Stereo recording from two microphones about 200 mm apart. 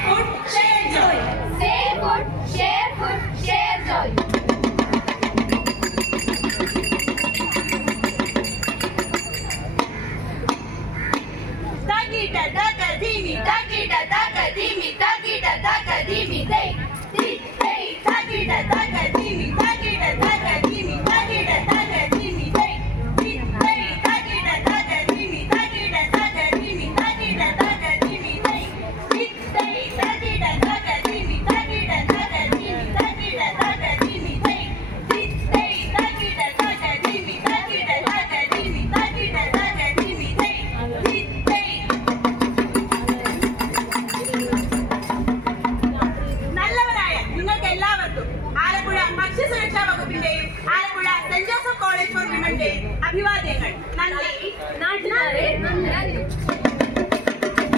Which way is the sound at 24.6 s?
Centre (ahead or behind).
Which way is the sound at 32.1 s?
15° left (ahead or behind).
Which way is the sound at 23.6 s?
10° right (ahead or behind).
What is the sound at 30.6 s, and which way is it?
Music, centre (ahead or behind).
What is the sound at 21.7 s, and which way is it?
Music, 25° right (ahead or behind).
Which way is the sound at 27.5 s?
5° left (ahead or behind).